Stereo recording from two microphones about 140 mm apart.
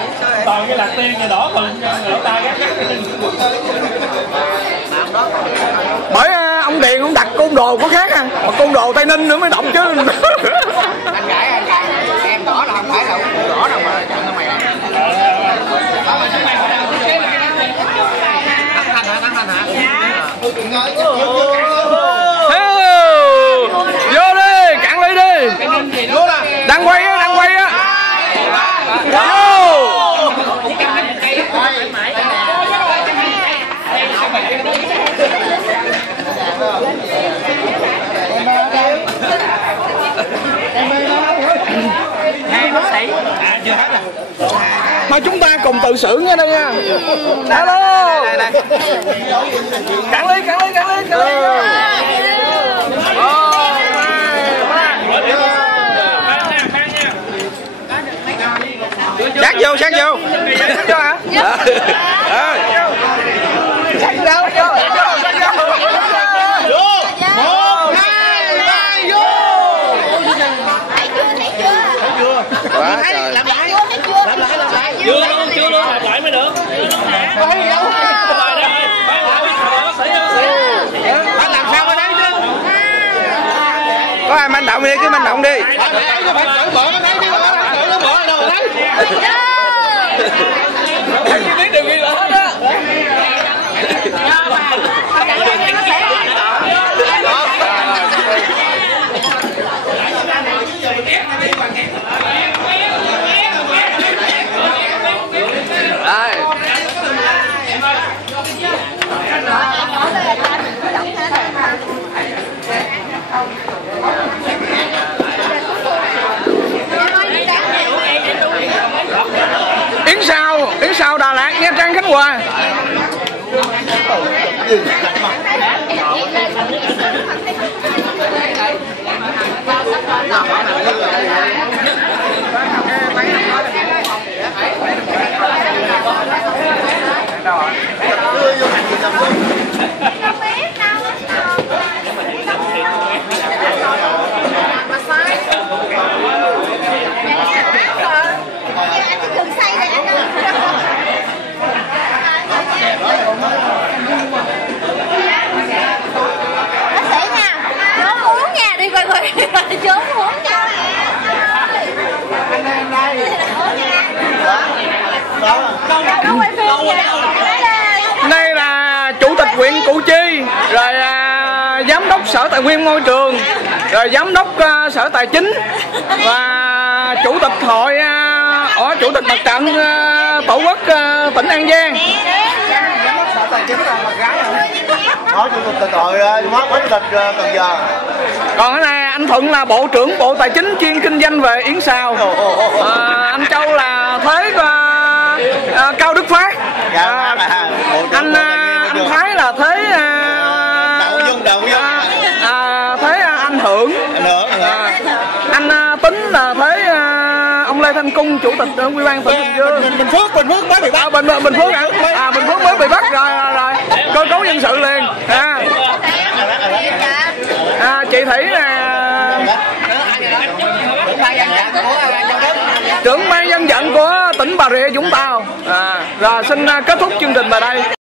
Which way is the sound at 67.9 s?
65° left (ahead or behind).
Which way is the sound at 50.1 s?
10° left (ahead or behind).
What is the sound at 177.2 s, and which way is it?
Speech, 10° right (ahead or behind).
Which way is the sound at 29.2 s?
Centre (ahead or behind).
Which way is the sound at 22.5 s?
5° right (ahead or behind).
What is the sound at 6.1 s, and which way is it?
Speech, 20° right (ahead or behind).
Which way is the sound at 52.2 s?
20° right (ahead or behind).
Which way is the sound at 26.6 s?
5° right (ahead or behind).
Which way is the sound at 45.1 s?
70° left (ahead or behind).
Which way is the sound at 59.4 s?
Centre (ahead or behind).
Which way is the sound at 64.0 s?
25° left (ahead or behind).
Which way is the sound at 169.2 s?
10° right (ahead or behind).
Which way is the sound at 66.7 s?
55° left (ahead or behind).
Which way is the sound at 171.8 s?
10° right (ahead or behind).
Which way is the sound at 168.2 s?
10° right (ahead or behind).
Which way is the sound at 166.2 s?
15° right (ahead or behind).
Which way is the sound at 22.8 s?
5° right (ahead or behind).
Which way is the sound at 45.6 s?
50° left (ahead or behind).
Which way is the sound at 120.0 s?
5° right (ahead or behind).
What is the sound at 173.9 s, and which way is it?
A man's voice, 10° right (ahead or behind).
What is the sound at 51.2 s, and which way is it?
Speech, 5° right (ahead or behind).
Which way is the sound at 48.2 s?
Centre (ahead or behind).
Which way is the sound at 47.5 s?
15° left (ahead or behind).